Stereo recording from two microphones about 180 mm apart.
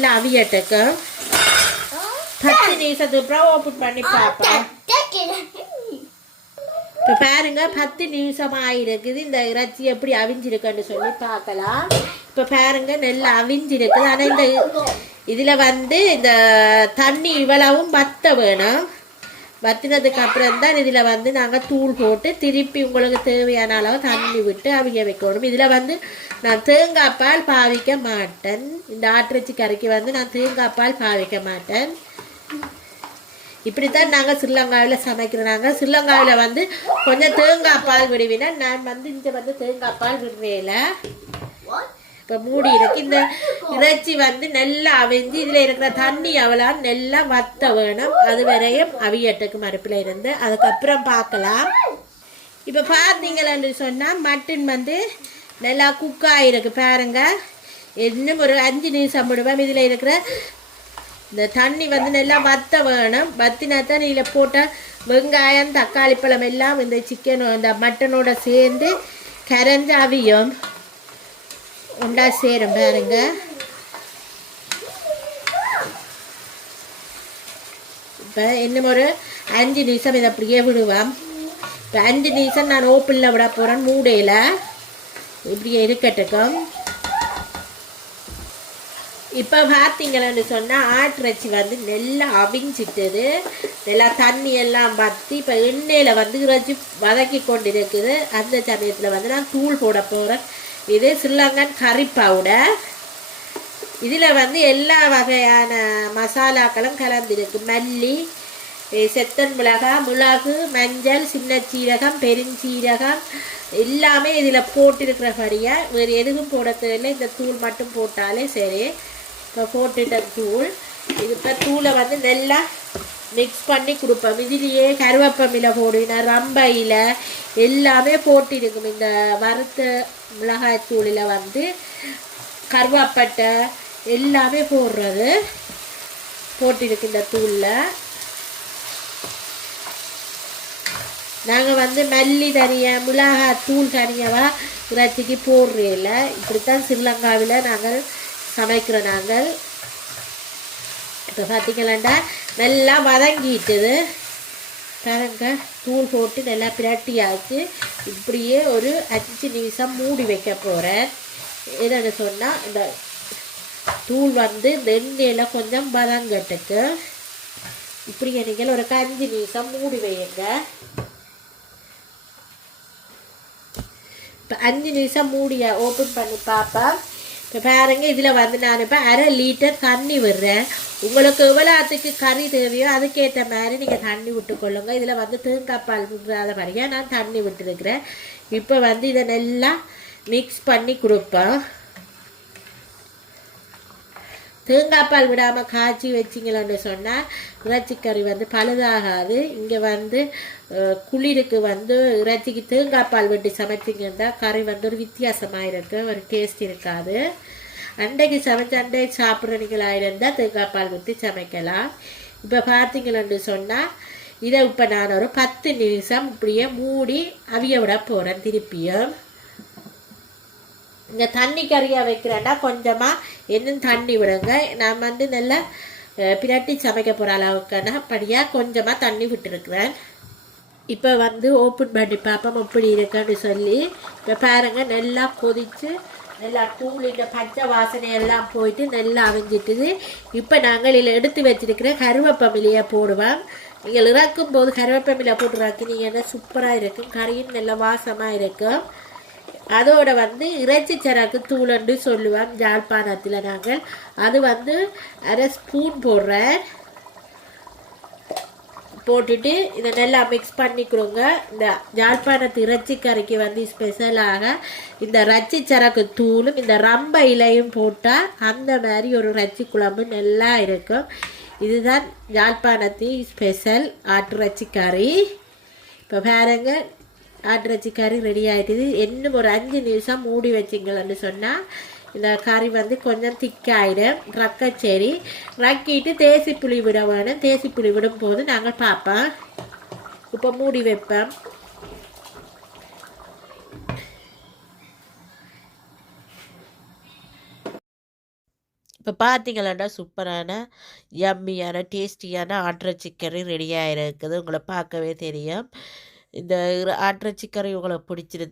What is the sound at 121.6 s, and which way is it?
Frying, 55° left (ahead or behind).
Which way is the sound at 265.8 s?
85° left.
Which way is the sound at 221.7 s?
20° left (ahead or behind).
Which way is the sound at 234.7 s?
90° left.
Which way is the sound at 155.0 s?
55° left (ahead or behind).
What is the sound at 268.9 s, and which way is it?
A woman's voice, 65° left (ahead or behind).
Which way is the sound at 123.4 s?
45° left (ahead or behind).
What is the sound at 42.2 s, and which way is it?
A woman's voice, 55° left (ahead or behind).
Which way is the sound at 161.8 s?
50° left (ahead or behind).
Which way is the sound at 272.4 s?
90° left.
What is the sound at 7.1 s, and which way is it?
A woman's voice, 50° left (ahead or behind).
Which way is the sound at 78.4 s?
60° left (ahead or behind).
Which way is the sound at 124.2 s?
60° left (ahead or behind).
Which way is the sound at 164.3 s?
55° left (ahead or behind).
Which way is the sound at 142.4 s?
55° left (ahead or behind).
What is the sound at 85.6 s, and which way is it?
Speech, 60° left (ahead or behind).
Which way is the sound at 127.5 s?
60° left (ahead or behind).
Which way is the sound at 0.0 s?
60° left (ahead or behind).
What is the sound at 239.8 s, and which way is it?
Speech, 90° left.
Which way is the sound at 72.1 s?
55° left (ahead or behind).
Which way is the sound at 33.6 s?
50° left (ahead or behind).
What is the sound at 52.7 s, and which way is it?
A woman's voice, 55° left (ahead or behind).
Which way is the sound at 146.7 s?
50° left (ahead or behind).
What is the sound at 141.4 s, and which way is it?
Frying, 55° left (ahead or behind).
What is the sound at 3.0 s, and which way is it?
A woman's voice, 45° left (ahead or behind).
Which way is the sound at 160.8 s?
55° left (ahead or behind).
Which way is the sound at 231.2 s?
90° left.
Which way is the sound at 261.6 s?
85° left.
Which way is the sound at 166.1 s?
60° left (ahead or behind).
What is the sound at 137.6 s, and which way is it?
Speech, 55° left (ahead or behind).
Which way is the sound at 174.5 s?
55° left (ahead or behind).